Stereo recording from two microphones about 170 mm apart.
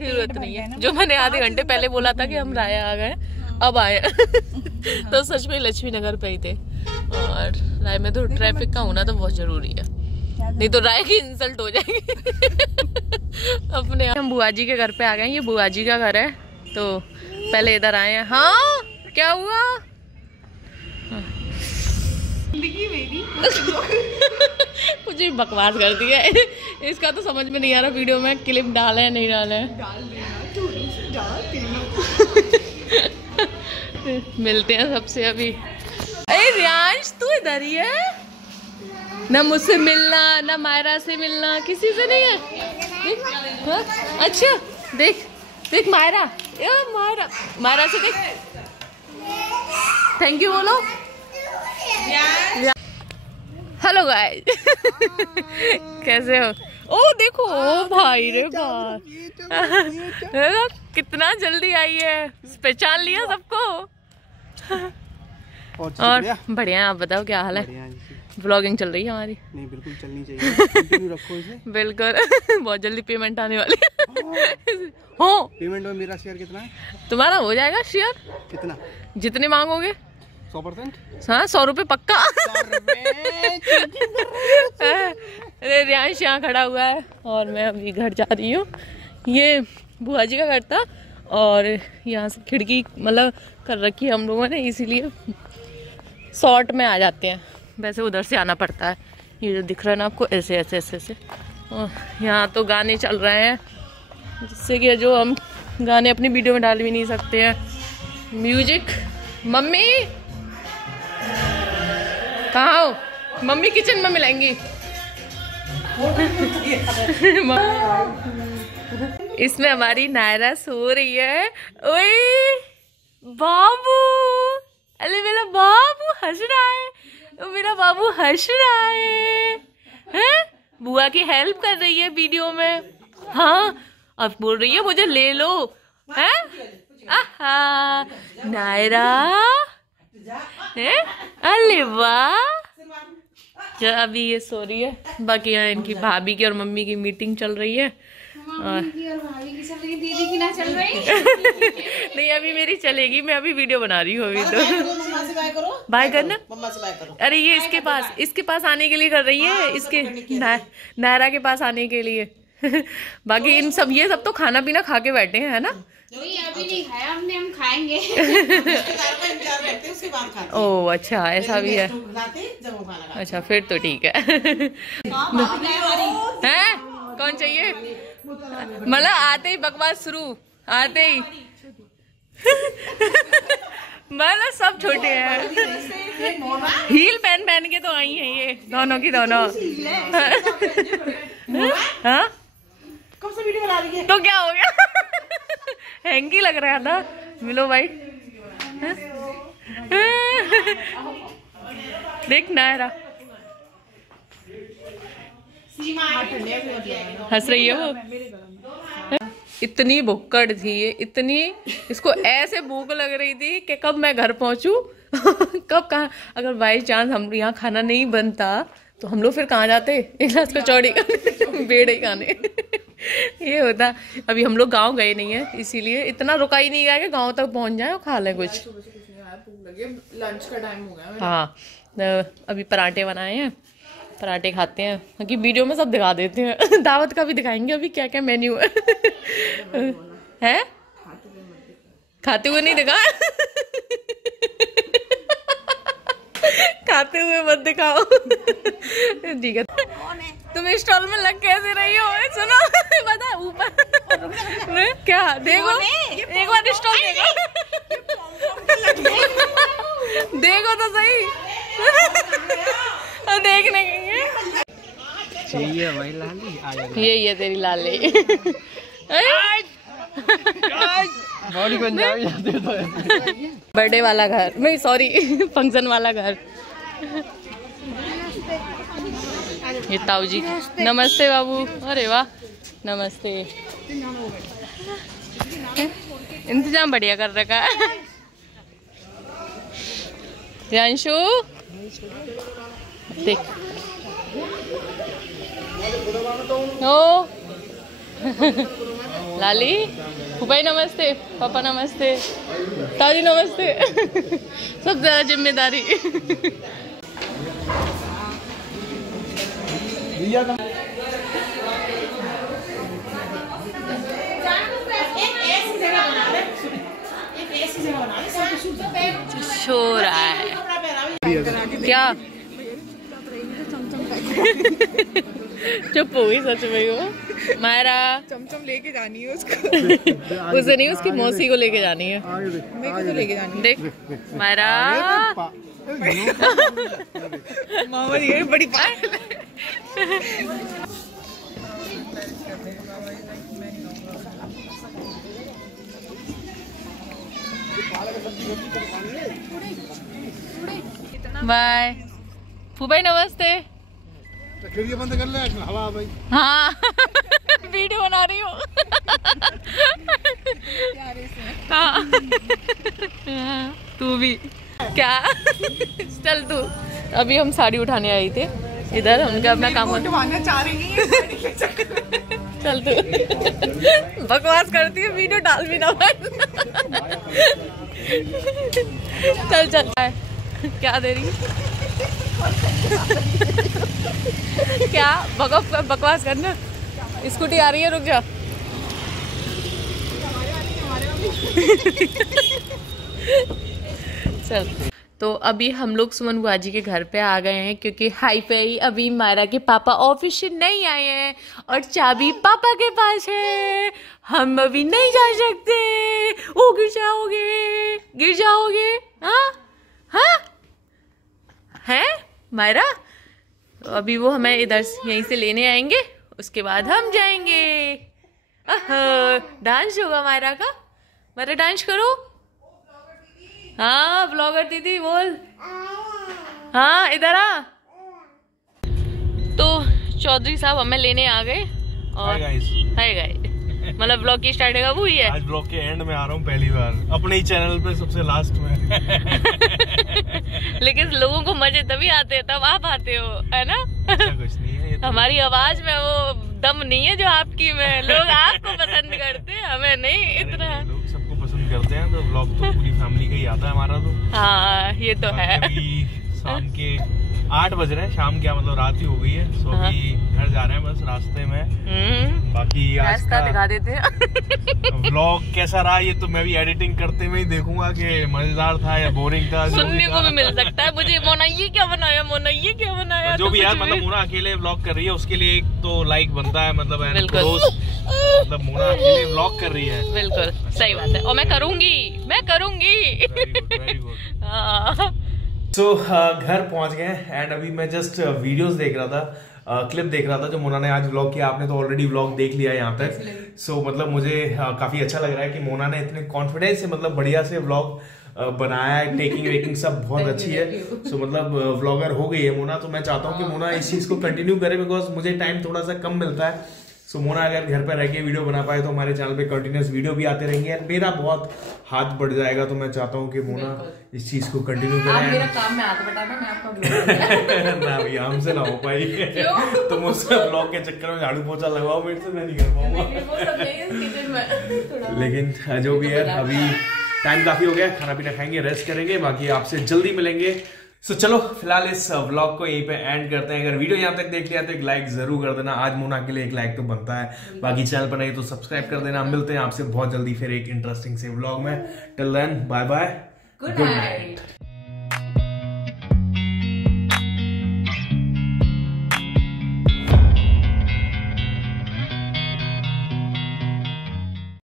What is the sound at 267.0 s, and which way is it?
A woman's voice, 10° left (ahead or behind).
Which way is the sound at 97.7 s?
10° left (ahead or behind).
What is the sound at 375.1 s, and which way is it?
Speech, 25° left (ahead or behind).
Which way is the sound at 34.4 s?
15° left (ahead or behind).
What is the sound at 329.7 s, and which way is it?
Speech, 40° left (ahead or behind).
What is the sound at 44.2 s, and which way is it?
Speech, 35° left (ahead or behind).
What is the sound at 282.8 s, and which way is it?
A woman's voice, 25° left (ahead or behind).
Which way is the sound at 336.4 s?
30° left (ahead or behind).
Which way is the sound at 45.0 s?
20° left (ahead or behind).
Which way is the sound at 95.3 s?
30° left (ahead or behind).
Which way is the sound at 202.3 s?
20° left (ahead or behind).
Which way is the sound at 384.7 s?
5° left (ahead or behind).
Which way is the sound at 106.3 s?
10° left (ahead or behind).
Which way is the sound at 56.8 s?
45° left (ahead or behind).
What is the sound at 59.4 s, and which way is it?
Speech, 15° left (ahead or behind).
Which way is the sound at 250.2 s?
15° left (ahead or behind).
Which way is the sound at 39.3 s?
20° left (ahead or behind).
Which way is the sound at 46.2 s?
35° left (ahead or behind).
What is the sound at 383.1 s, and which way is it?
Vehicle, 5° left (ahead or behind).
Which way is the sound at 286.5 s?
10° left (ahead or behind).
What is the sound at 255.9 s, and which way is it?
Speech, 5° left (ahead or behind).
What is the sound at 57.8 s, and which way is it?
A woman's voice, 35° left (ahead or behind).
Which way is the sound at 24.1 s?
20° left (ahead or behind).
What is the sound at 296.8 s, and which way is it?
Speech, 20° left (ahead or behind).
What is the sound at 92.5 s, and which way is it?
Speech, 35° left (ahead or behind).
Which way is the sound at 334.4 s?
10° left (ahead or behind).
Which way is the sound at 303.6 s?
20° left (ahead or behind).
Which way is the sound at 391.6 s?
Centre (ahead or behind).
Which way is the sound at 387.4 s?
20° right (ahead or behind).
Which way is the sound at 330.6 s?
55° left (ahead or behind).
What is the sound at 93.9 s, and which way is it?
Speech, 20° left (ahead or behind).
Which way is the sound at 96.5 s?
25° left (ahead or behind).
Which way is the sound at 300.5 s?
Centre (ahead or behind).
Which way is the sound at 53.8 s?
25° left (ahead or behind).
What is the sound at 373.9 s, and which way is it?
Speech, 15° left (ahead or behind).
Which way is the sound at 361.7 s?
5° left (ahead or behind).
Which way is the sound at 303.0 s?
35° left (ahead or behind).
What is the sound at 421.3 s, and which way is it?
A woman's voice, 10° right (ahead or behind).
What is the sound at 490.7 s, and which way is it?
A man's voice, 5° left (ahead or behind).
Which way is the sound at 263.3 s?
Centre (ahead or behind).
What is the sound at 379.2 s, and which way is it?
Speech, 10° left (ahead or behind).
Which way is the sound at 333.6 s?
30° left (ahead or behind).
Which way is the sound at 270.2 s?
15° left (ahead or behind).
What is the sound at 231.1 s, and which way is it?
A woman's voice, 15° left (ahead or behind).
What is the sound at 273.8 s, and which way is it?
A woman's voice, 20° left (ahead or behind).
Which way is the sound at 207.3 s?
15° left (ahead or behind).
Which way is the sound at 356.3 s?
25° left (ahead or behind).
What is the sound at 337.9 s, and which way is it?
Speech, 90° left.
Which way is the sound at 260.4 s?
20° left (ahead or behind).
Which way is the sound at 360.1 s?
25° left (ahead or behind).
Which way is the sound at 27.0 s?
60° left (ahead or behind).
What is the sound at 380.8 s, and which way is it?
Speech, 5° right (ahead or behind).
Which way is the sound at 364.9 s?
Centre (ahead or behind).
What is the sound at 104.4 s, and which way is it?
Speech, 35° left (ahead or behind).